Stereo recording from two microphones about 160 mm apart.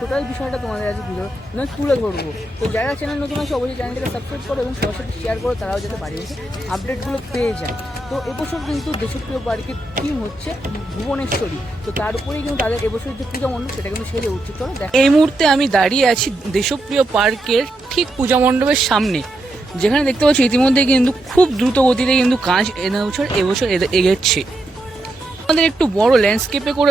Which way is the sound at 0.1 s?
5° left (ahead or behind).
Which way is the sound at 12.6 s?
70° right (ahead or behind).